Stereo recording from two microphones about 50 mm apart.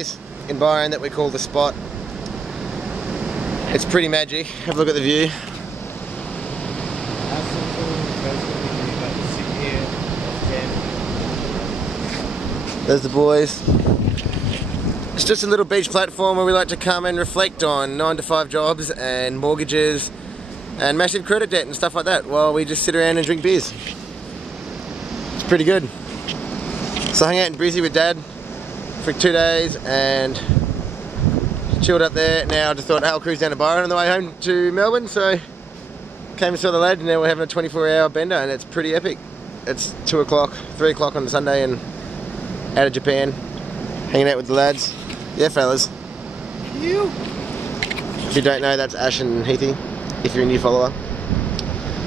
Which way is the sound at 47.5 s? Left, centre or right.
Left.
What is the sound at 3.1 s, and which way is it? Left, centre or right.
Waves, centre.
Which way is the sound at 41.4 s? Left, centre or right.
Centre.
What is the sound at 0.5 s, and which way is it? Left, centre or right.
Speech, centre.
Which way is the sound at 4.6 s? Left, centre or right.
Centre.